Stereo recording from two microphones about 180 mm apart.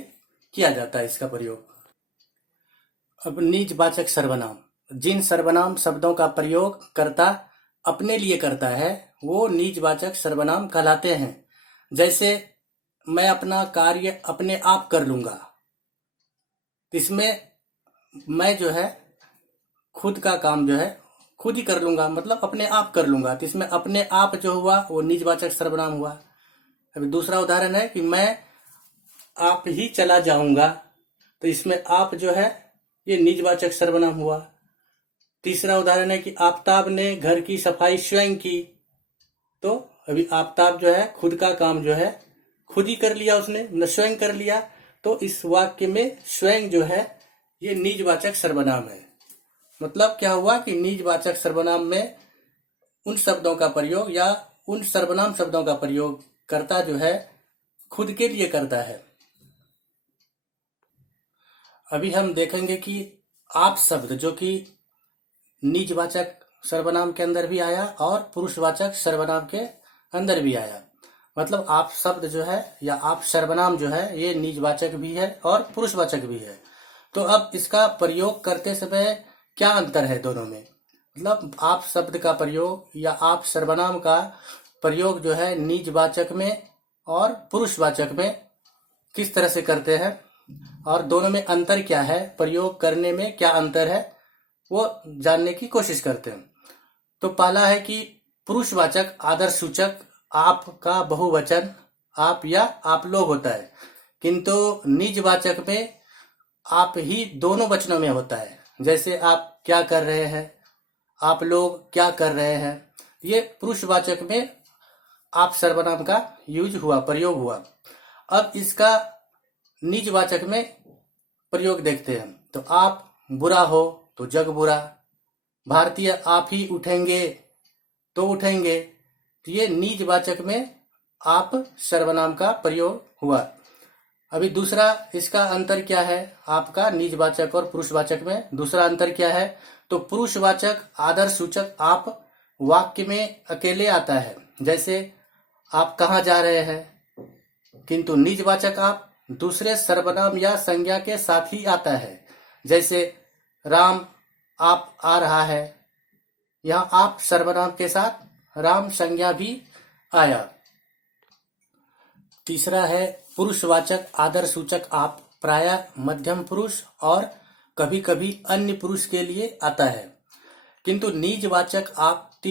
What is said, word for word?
किया जाता है इसका प्रयोग। अब निजवाचक सर्वनाम, जिन सर्वनाम शब्दों का प्रयोग कर्ता अपने लिए करता है वो निजवाचक सर्वनाम कहलाते हैं। जैसे मैं अपना कार्य अपने आप कर लूंगा, इसमें मैं जो है खुद का काम जो है खुद ही कर लूंगा, मतलब अपने आप कर लूंगा, तो इसमें अपने आप जो हुआ वो निजवाचक सर्वनाम हुआ। अभी दूसरा उदाहरण है कि मैं आप ही चला जाऊंगा, तो इसमें आप जो है ये निजवाचक सर्वनाम हुआ। तीसरा उदाहरण है कि आफताब ने घर की सफाई स्वयं की, तो अभी आफताब जो है खुद का काम जो है खुद ही कर लिया, उसने मतलब स्वयं कर लिया, तो इस वाक्य में स्वयं जो है ये निजवाचक सर्वनाम है। मतलब क्या हुआ कि निजवाचक सर्वनाम में उन शब्दों का प्रयोग या उन सर्वनाम शब्दों का प्रयोग कर्ता जो है खुद के लिए करता है। अभी हम देखेंगे कि आप शब्द जो कि निजवाचक सर्वनाम के अंदर भी आया और पुरुषवाचक सर्वनाम के अंदर भी आया। मतलब आप शब्द जो है या आप सर्वनाम जो है ये निजवाचक भी है और पुरुषवाचक भी है। तो अब इसका प्रयोग करते समय क्या अंतर है दोनों में? मतलब आप शब्द का प्रयोग या आप सर्वनाम का प्रयोग जो है निजवाचक में और पुरुषवाचक में किस तरह से करते हैं और दोनों में अंतर क्या है, प्रयोग करने में क्या अंतर है, वो जानने की कोशिश करते हैं। तो पहला है कि पुरुषवाचक आदर्श सूचक आप का बहुवचन आप या आप लोग होता है, किंतु निजवाचक में आप ही दोनों वचनों में होता है। जैसे आप क्या कर रहे हैं, आप लोग क्या कर रहे हैं, ये पुरुषवाचक में आप सर्वनाम का यूज हुआ, प्रयोग हुआ। अब इसका निजवाचक में प्रयोग देखते हैं। तो आप बुरा हो तो जग बुरा, भारतीय आप ही उठेंगे तो उठेंगे, तो ये निजवाचक में आप सर्वनाम का प्रयोग हुआ। अभी दूसरा इसका अंतर क्या है आपका निजवाचक और पुरुषवाचक में? दूसरा अंतर क्या है? तो पुरुषवाचक आदर्श सूचक आप वाक्य में अकेले आता है, जैसे आप कहाँ जा रहे हैं, किंतु निजवाचक आप दूसरे सर्वनाम या संज्ञा के साथ ही आता है। जैसे राम आप आ रहा है, यहाँ आप सर्वनाम के साथ राम संज्ञा भी आया। तीसरा है पुरुषवाचक आदर्श सूचक आप प्रायः मध्यम पुरुष और कभी कभी अन्य पुरुष के लिए आता है, किंतु निजवाचक आप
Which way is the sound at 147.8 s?
20° right (ahead or behind).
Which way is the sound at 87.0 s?
25° right (ahead or behind).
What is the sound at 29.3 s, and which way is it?
Speech, 45° right (ahead or behind).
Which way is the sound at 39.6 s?
40° right (ahead or behind).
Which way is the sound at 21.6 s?
30° right (ahead or behind).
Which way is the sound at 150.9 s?
20° right (ahead or behind).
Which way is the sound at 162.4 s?
30° right (ahead or behind).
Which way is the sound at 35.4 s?
40° right (ahead or behind).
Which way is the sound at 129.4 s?
20° right (ahead or behind).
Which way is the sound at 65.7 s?
25° right (ahead or behind).